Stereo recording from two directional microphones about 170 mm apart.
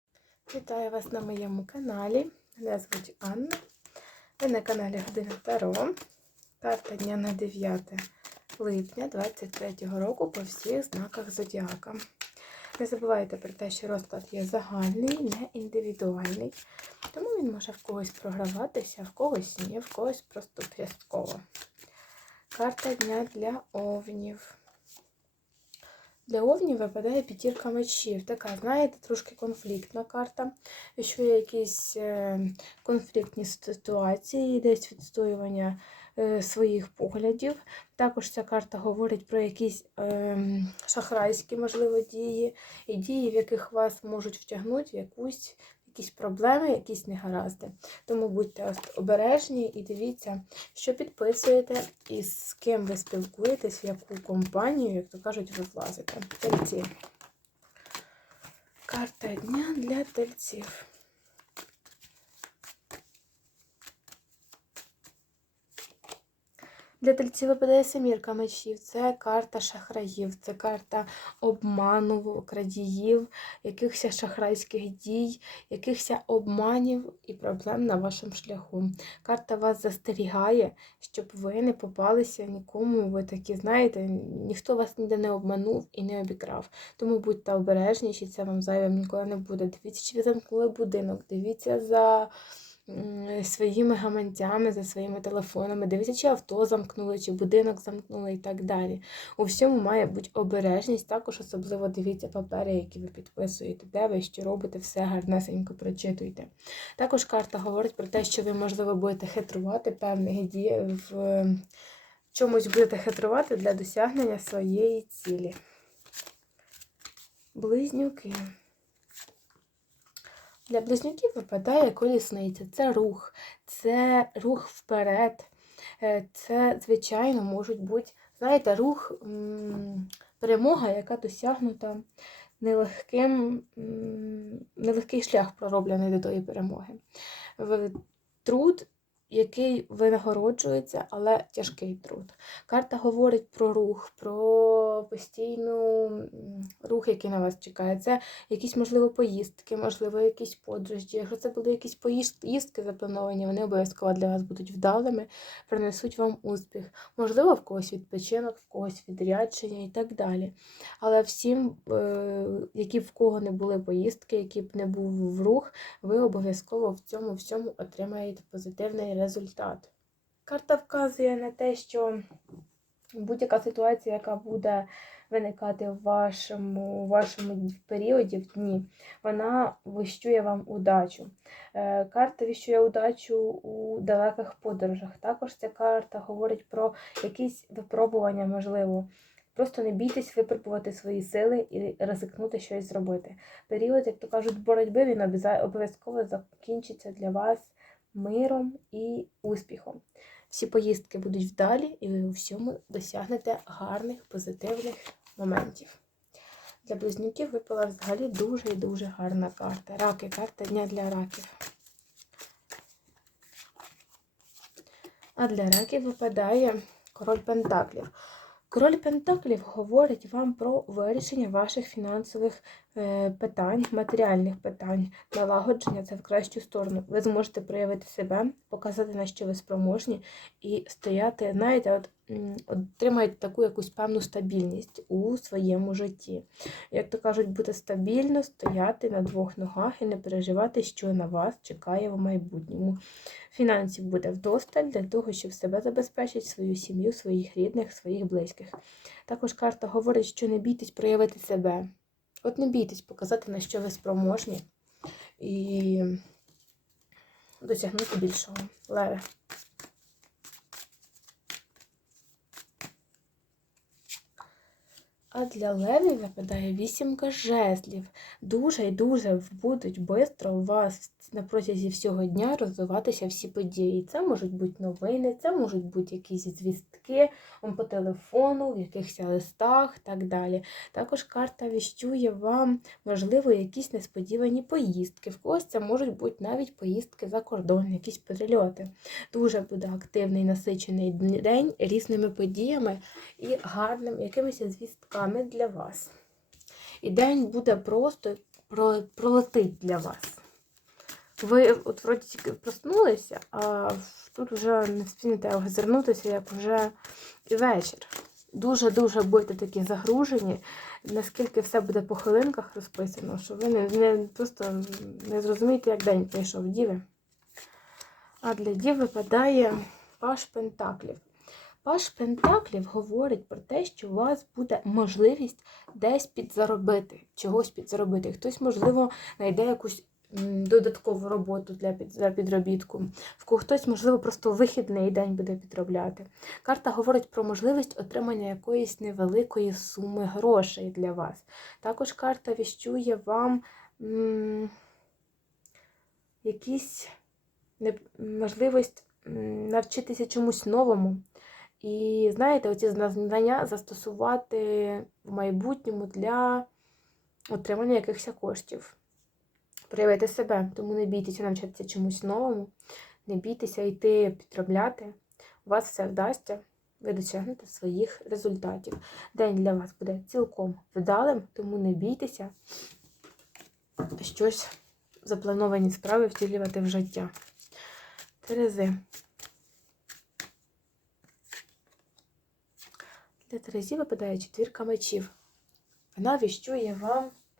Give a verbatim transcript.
Вітаю вас на моєму каналі. Мене звуть Анна. Ви на каналі Година Таро. Карта дня на дев'яте липня двадцять третього року по всіх знаках зодіака. Не забувайте про те, що розклад є загальний, не індивідуальний. Тому він може в когось програватися, в когось ні, в когось просто частково. Карта дня для овнів. Для овнів випадає п'ятірка мечів. Така, знаєте, трошки конфліктна карта. Якщо є якісь конфліктні ситуації, десь відстоювання своїх поглядів. Також ця карта говорить про якісь шахрайські, можливо, дії. І дії, в яких вас можуть втягнути в якусь, якісь проблеми, якісь негаразди. Тому будьте обережні і дивіться, що підписуєте і з ким ви спілкуєтесь, в яку компанію, як то кажуть, ви влазите. Тельці. Карта дня для тельців. Для тельців випадає семірка мечів. Це карта шахраїв, це карта обману, крадіїв, якихось шахрайських дій, якихось обманів і проблем на вашому шляху. Карта вас застерігає, щоб ви не попалися нікому. Ви такі, знаєте, ніхто вас ніде не обманув і не обікрав. Тому будьте обережніші, це вам зайвим ніколи не буде. Дивіться, чи ви замкнули будинок, дивіться за своїми гаманцями, за своїми телефонами, дивіться, чи авто замкнули, чи будинок замкнули і так далі. У всьому має бути обережність, також особливо дивіться папери, які ви підписуєте, де ви, що робите, все гарнесенько прочитуйте. Також карта говорить про те, що ви, можливо, будете хитрувати певних дій, в чомусь будете хитрувати для досягнення своєї цілі. Близнюки. Для близнюків випадає колісниця. Це рух, це рух вперед. Це, звичайно, можуть бути, знаєте, рух, перемога, яка досягнута нелегким, нелегкий шлях пророблений до тої перемоги. Труд, який винагороджується, але тяжкий труд. Карта говорить про рух, про постійну рух, який на вас чекає. Це якісь, можливо, поїздки, можливо, якісь подорожі. Якщо це будуть якісь поїздки заплановані, вони обов'язково для вас будуть вдалими, принесуть вам успіх. Можливо, в когось відпочинок, в когось відрядження і так далі. Але всім, які б в кого не були поїздки, які б не був рух, ви обов'язково в цьому всьому отримаєте позитивний результат. Карта вказує на те, що будь-яка ситуація, яка буде виникати в вашому, вашому періоді, в дні, вона віщує вам удачу. Карта віщує удачу у далеких подорожах. Також ця карта говорить про якісь випробування, можливо. Просто не бійтесь випробувати свої сили і ризикнути щось зробити. Період, як то кажуть, боротьби, він обов'язково закінчиться для вас миром і успіхом. Всі поїздки будуть вдалі, і ви у всьому досягнете гарних, позитивних моментів. Для близнюків випала взагалі дуже і дуже гарна карта. Раки, карта дня для раків. А для раків випадає король пентаклів. Король пентаклів говорить вам про вирішення ваших фінансових е, питань, матеріальних питань, налагодження це в кращу сторону. Ви зможете проявити себе, показати, на що ви спроможні і стояти, знаєте, от, отримаєте таку якусь певну стабільність у своєму житті. Як то кажуть, бути стабільно, стояти на двох ногах і не переживати, що на вас чекає в майбутньому. Фінансів буде вдосталь для того, щоб себе забезпечити, свою сім'ю, своїх рідних, своїх близьких. Також карта говорить, що не бійтесь проявити себе. От не бійтесь показати, на що ви спроможні і досягнути більшого. Леви. А для левів випадає вісімка жезлів. Дуже і дуже будуть швидко у вас на протязі всього дня розвиватися всі події. Це можуть бути новини, це можуть бути якісь звістки по телефону, в якихось листах і так далі. Також карта віщує вам, можливо, якісь несподівані поїздки. В когось це можуть бути навіть поїздки за кордон, якісь перельоти. Дуже буде активний, насичений день різними подіями і гарними якимись звістками для вас. І день буде просто пролетить для вас. Ви от вроді тільки проснулися, а тут вже не встигнете озирнутися, як вже і вечір. Дуже-дуже будете такі загружені, наскільки все буде по хвилинках розписано, що ви не, не, просто не зрозумієте, як день прийшов діви. А для дів випадає паж пентаклів. Паж пентаклів говорить про те, що у вас буде можливість десь підзаробити, чогось підзаробити. Хтось, можливо, знайде якусь додаткову роботу для підробітку. Хтось, можливо, просто вихідний день буде підробляти. Карта говорить про можливість отримання якоїсь невеликої суми грошей для вас. Також карта віщує вам м- якісь можливість навчитися чомусь новому. І, знаєте, оці знання застосувати в майбутньому для отримання якихось коштів. Проявити себе, тому не бійтеся навчатися чомусь новому, не бійтеся йти підробляти. У вас все вдасться, ви досягнете своїх результатів. День для вас буде цілком вдалим, тому не бійтеся щось, заплановані справи втілювати в життя. Терези. Для Терезі випадає четвірка мечів. Вона віщує вам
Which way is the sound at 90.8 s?
15° left (ahead or behind).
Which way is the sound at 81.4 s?
45° left (ahead or behind).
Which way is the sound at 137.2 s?
25° left (ahead or behind).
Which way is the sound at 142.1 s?
45° left (ahead or behind).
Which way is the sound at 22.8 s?
10° left (ahead or behind).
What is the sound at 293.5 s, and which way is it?
Speech, 10° left (ahead or behind).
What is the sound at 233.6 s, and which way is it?
Speech, 25° left (ahead or behind).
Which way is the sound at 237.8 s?
30° left (ahead or behind).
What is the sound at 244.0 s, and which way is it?
Speech, 40° left (ahead or behind).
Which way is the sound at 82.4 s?
45° left (ahead or behind).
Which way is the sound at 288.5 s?
40° left (ahead or behind).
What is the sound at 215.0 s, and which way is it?
Speech, 45° left (ahead or behind).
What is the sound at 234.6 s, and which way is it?
Speech, 40° left (ahead or behind).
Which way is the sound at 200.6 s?
30° left (ahead or behind).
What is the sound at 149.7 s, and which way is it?
Speech, 20° left (ahead or behind).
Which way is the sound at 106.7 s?
40° left (ahead or behind).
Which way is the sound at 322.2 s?
40° left (ahead or behind).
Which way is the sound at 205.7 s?
25° left (ahead or behind).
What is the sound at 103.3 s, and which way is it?
Speech, 35° left (ahead or behind).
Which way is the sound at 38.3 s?
45° left (ahead or behind).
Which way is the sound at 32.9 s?
45° left (ahead or behind).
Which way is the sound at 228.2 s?
35° left (ahead or behind).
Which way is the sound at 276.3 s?
15° left (ahead or behind).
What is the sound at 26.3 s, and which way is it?
Speech, 20° left (ahead or behind).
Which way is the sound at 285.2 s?
25° left (ahead or behind).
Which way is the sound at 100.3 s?
30° left (ahead or behind).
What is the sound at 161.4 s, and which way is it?
Speech, 40° left (ahead or behind).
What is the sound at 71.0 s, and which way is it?
Speech, 50° left (ahead or behind).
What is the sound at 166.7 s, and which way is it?
Speech, 25° left (ahead or behind).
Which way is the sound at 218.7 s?
40° left (ahead or behind).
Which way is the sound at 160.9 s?
20° left (ahead or behind).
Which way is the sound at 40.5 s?
20° left (ahead or behind).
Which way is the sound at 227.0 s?
40° left (ahead or behind).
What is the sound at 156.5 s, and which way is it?
Speech, 10° left (ahead or behind).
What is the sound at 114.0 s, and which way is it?
Speech, 5° left (ahead or behind).